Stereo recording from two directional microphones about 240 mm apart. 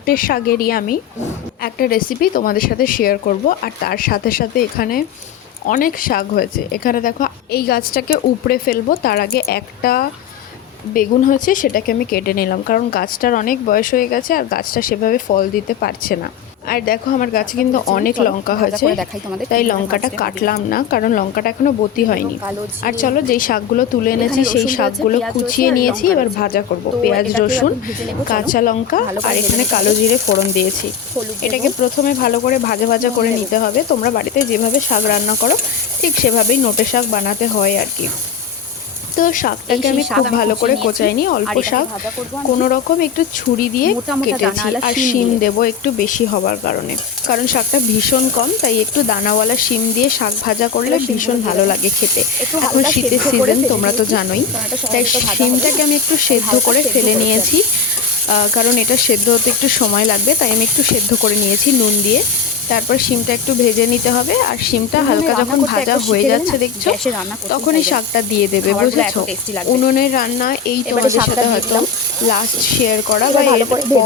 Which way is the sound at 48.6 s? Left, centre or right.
Left.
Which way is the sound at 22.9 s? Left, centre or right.
Left.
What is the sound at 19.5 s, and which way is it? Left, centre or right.
Speech, left.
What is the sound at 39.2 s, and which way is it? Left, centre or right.
Speech, left.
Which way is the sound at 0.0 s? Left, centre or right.
Left.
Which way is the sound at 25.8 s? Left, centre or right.
Left.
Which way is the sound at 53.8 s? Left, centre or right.
Left.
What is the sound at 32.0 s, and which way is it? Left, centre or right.
Speech, left.